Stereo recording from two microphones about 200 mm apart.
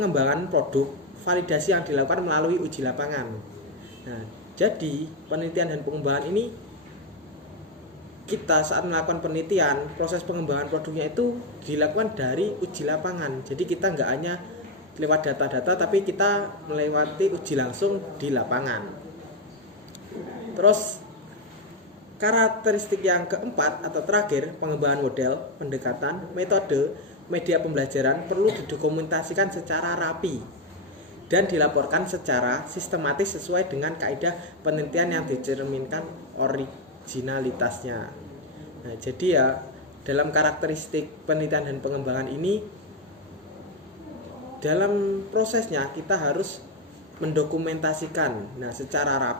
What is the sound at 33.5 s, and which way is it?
Speech, 65° right (ahead or behind).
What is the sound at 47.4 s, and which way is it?
Speech, 70° right (ahead or behind).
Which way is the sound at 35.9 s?
65° right (ahead or behind).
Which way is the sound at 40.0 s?
70° right (ahead or behind).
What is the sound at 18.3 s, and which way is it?
Speech, 75° right (ahead or behind).